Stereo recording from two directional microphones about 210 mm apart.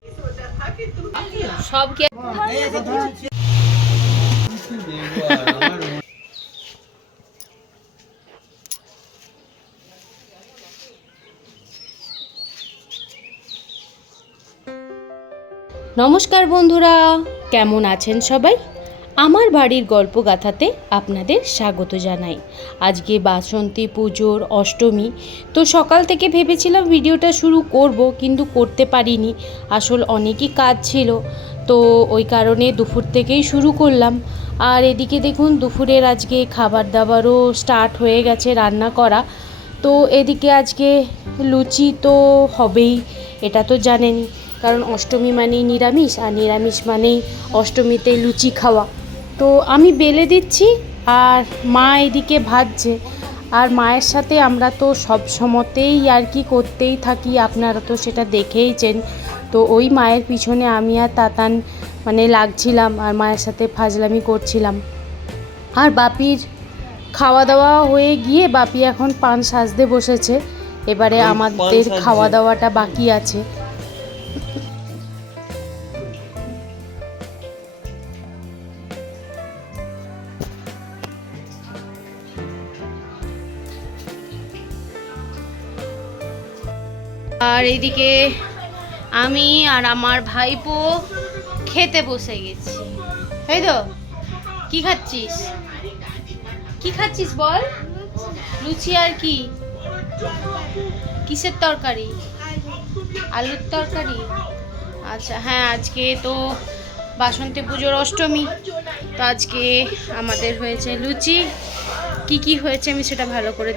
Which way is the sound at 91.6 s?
5° left (ahead or behind).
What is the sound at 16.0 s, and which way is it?
A woman's voice, 25° left (ahead or behind).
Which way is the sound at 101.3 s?
5° left (ahead or behind).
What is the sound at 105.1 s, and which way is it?
Speech, 5° right (ahead or behind).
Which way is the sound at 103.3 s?
5° left (ahead or behind).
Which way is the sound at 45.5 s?
20° left (ahead or behind).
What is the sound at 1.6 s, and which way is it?
A woman's voice, 5° right (ahead or behind).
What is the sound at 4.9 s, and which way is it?
Music, 5° right (ahead or behind).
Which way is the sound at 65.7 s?
15° left (ahead or behind).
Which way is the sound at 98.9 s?
5° left (ahead or behind).